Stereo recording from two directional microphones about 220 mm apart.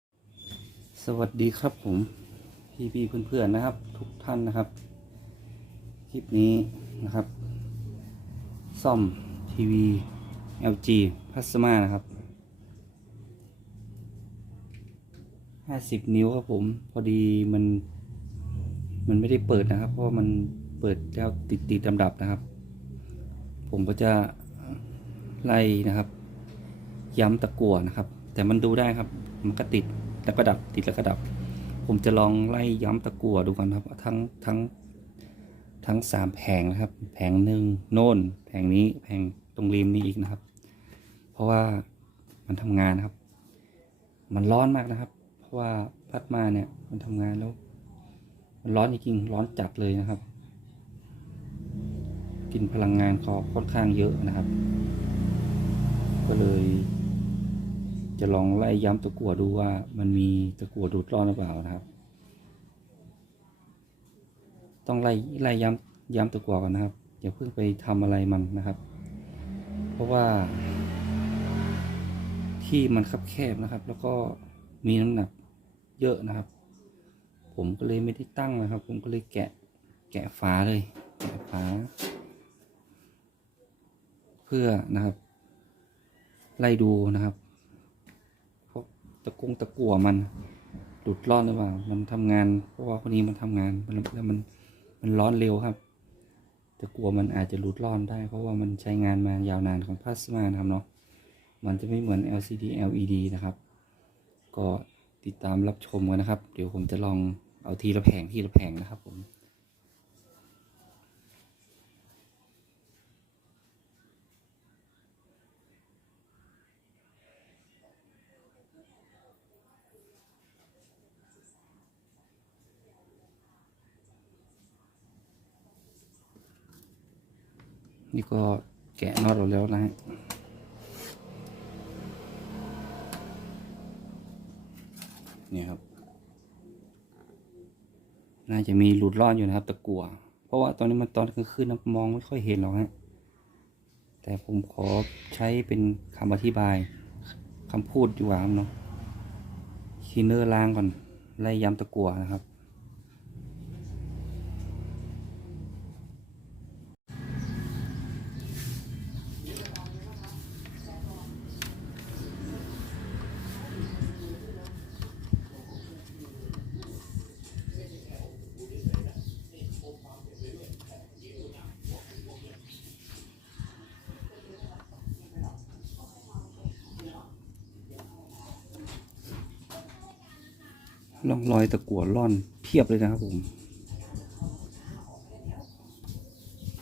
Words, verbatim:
สวัสดีครับผมพี่พี่เพื่อนๆนะครับทุกท่านนะครับคลิปนี้นะครับซ่อมทีวี แอล จี Plasma นะครับห้าสิบนิ้วครับผมพอดีมันมันไม่ได้เปิดนะครับเพราะมันเปิดแล้วติดติดลำดับนะครับผมก็จะไล่นะครับย้ำตะกั่วนะครับแต่มันดูได้ครับมันก็ติดแล้วก็ดับติดแล้วก็ดับผมจะลองไล่ย้ำตะกั่วดูกันครับทั้งทั้งทั้งสามแผงนะครับแผงหนึ่งโน่นแผงนี้แผงตรงริมนี้อีกนะครับเพราะว่ามันทำงานนะครับมันร้อนมากนะครับเพราะว่าพัดมาเนี่ยมันทำงานแล้วมันร้อนจริงๆร้อนจัดเลยนะครับกินพลังงานคอค่อนข้างเยอะนะครับก็เลยจะลองไล่ย้ำตะกั่วดูว่ามันมีตะกั่วดูดร้อนหรือเปล่านะครับต้องไล่ไล่ย้ำย้ำตะกั่วก่อนนะครับอย่าเพิ่งไปทำอะไรมันนะครับเพราะว่าที่มันคับแคบนะครับแล้วก็มีน้ำหนักเยอะนะครับผมก็เลยไม่ได้ตั้งนะครับผมก็เลยแกะแกะฝาเลยแกะฝาเพื่อนะครับไล่ดูนะครับพวกตะกุงตะกั่วมันหลุดร้อนหรือเปล่ามันทำงานเพราะว่าคนนี้มันทำงานแล้วมันมันร้อนเร็วครับตะกั่วมันอาจจะหลุดร้อนได้เพราะว่ามันใช้งานมายาวนานของพลาสมานะครับเนาะมันจะไม่เหมือน แอล ซี ดี แอล อี ดี นะครับก็ติดตามรับชมกันนะครับเดี๋ยวผมจะลองเอาทีละแผงทีละแผงนะครับผมนี่ก็แกะน็อตเราแล้วนะฮะนี่ครับน่าจะมีหลุดร่อนอยู่นะครับตะกั่วเพราะว่าตอนนี้มันตอนกลางคืนนะมองไม่ค่อยเห็นหรอกฮะแต่ผมขอใช้เป็นคำอธิบายคำพูดดีกว่าเนาะคลีนเนอร์ล้างก่อนไล่ย้ำตะกั่วนะครับร่องรอยตะกั่วร่อนเพียบเลยนะครับผม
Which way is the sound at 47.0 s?
35° right (ahead or behind).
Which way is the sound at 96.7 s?
35° right (ahead or behind).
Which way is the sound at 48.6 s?
35° right (ahead or behind).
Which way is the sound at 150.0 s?
35° right (ahead or behind).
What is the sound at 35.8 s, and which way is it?
Speech, 30° right (ahead or behind).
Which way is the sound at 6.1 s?
20° right (ahead or behind).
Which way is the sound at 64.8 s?
35° right (ahead or behind).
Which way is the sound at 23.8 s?
35° right (ahead or behind).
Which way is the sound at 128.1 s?
45° right (ahead or behind).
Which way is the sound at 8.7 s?
25° right (ahead or behind).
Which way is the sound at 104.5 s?
35° right (ahead or behind).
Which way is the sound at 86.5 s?
40° right (ahead or behind).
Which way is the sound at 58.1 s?
35° right (ahead or behind).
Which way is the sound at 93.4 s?
35° right (ahead or behind).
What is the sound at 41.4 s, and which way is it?
Speech, 30° right (ahead or behind).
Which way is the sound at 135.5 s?
25° right (ahead or behind).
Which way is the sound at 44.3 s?
35° right (ahead or behind).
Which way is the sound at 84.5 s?
35° right (ahead or behind).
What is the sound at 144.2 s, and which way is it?
Speech, 30° right (ahead or behind).